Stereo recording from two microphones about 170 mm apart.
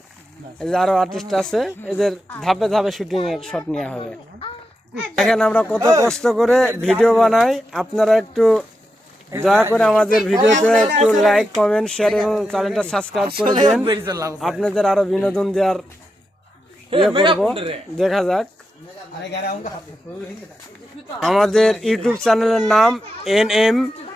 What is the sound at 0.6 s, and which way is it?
Speech, 5° left (ahead or behind).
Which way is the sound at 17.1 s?
30° right (ahead or behind).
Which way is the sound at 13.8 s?
30° right (ahead or behind).